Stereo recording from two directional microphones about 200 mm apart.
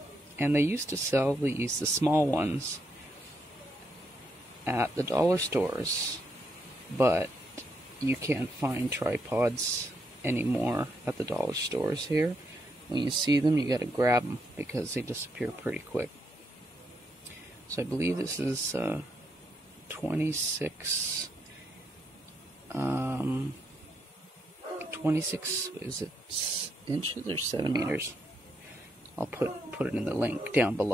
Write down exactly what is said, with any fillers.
And they used to sell these, the small ones, at the dollar stores, but you can't find tripods anymore at the dollar stores here. When you see them, you gotta grab them because they disappear pretty quick. So I believe this is uh, twenty-six, um, twenty-six, is it inches or centimeters? I'll put, put it in the link down below.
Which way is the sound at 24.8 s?
10° right (ahead or behind).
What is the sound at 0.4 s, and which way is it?
Speech, 10° right (ahead or behind).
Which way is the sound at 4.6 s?
10° right (ahead or behind).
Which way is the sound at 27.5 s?
20° right (ahead or behind).